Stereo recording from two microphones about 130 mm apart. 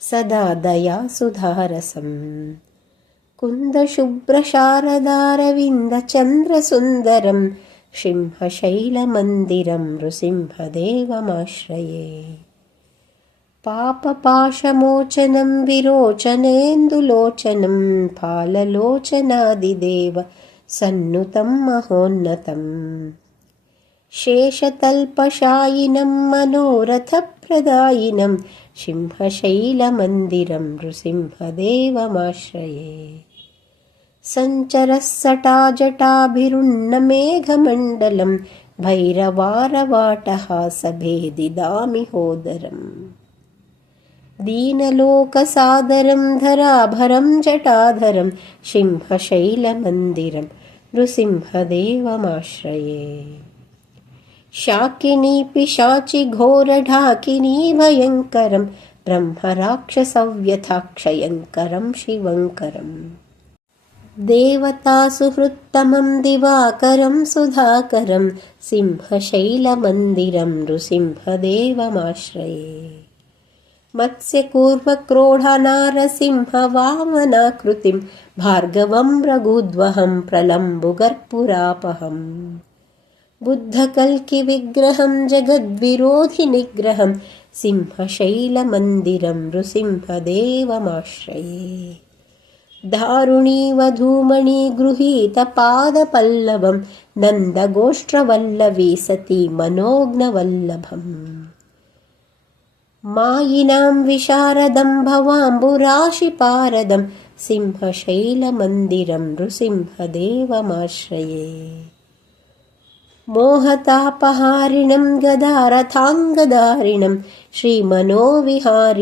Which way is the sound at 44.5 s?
35° left (ahead or behind).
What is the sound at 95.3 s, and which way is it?
A woman's voice, 30° left (ahead or behind).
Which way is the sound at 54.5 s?
35° left (ahead or behind).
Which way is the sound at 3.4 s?
30° left (ahead or behind).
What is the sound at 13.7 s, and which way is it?
Speech, 35° left (ahead or behind).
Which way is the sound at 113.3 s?
30° left (ahead or behind).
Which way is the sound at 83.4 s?
35° left (ahead or behind).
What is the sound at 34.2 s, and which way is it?
Speech, 30° left (ahead or behind).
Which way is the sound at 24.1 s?
35° left (ahead or behind).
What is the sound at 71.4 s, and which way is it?
Speech, 35° left (ahead or behind).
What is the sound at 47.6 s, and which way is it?
Speech, 35° left (ahead or behind).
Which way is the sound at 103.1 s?
35° left (ahead or behind).